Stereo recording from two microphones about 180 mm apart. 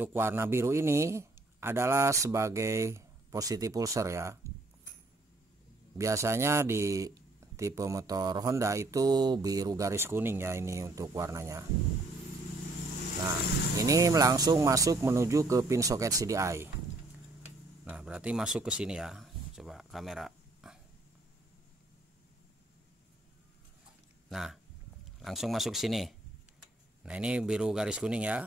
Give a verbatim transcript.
Untuk warna biru ini adalah sebagai positive pulsar ya. Biasanya di tipe motor Honda itu biru garis kuning ya, ini untuk warnanya. Nah, ini langsung masuk menuju ke pin soket C D I. Nah, berarti masuk ke sini ya. Coba kamera. Nah, langsung masuk sini. Nah, ini biru garis kuning ya.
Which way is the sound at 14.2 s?
20° right (ahead or behind).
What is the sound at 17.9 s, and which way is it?
Speech, 5° right (ahead or behind).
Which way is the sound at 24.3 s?
Centre (ahead or behind).